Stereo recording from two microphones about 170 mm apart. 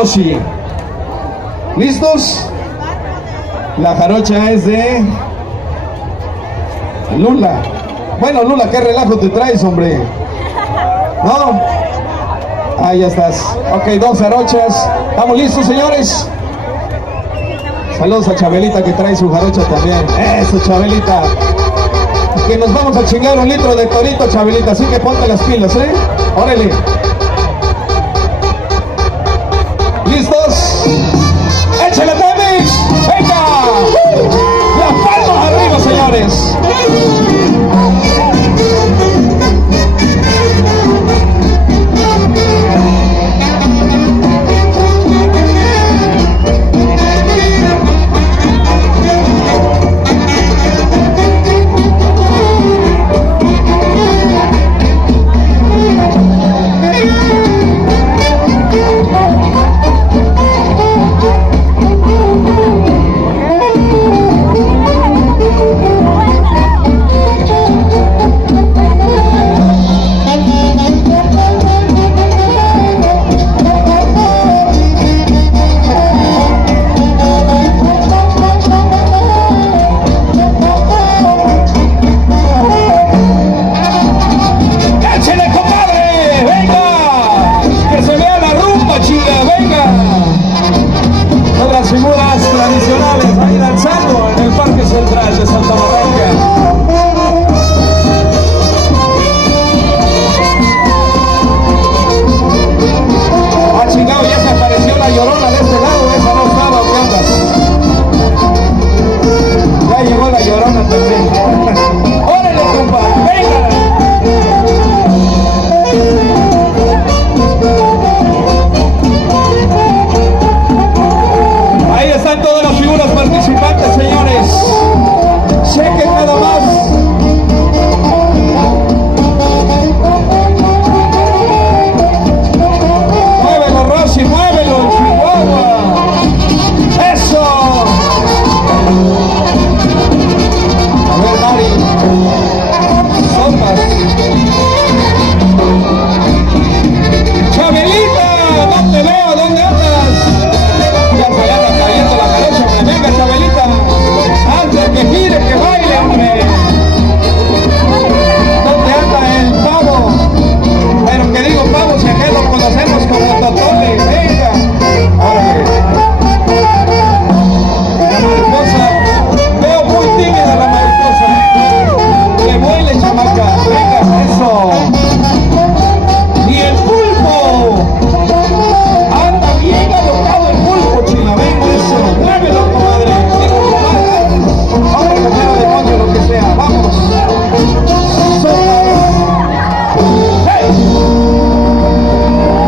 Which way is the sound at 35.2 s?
25° left (ahead or behind).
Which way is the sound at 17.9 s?
20° left (ahead or behind).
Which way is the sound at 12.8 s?
25° left (ahead or behind).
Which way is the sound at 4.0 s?
40° left (ahead or behind).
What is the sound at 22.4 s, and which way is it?
Speech, 25° left (ahead or behind).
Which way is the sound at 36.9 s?
30° left (ahead or behind).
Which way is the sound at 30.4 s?
25° left (ahead or behind).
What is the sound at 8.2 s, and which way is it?
A man's voice, 25° left (ahead or behind).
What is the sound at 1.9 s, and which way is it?
A man's voice, 30° left (ahead or behind).